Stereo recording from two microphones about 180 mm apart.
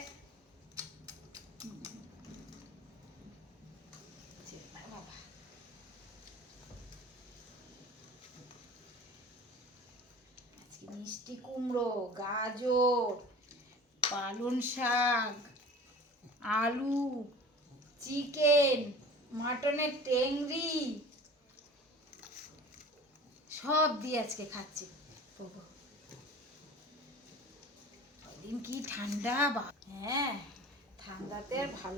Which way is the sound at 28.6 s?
10° right (ahead or behind).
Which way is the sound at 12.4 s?
25° right (ahead or behind).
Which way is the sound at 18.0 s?
20° right (ahead or behind).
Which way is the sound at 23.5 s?
10° right (ahead or behind).